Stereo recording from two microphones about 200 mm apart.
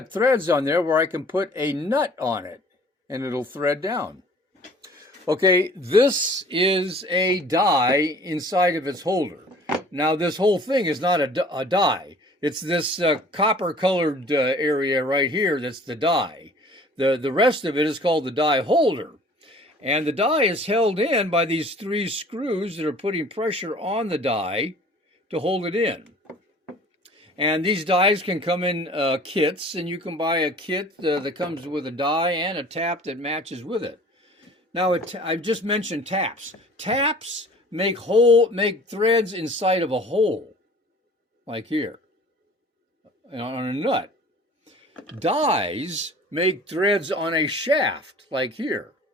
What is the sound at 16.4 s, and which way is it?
Speech, 25° right (ahead or behind).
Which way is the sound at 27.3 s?
25° right (ahead or behind).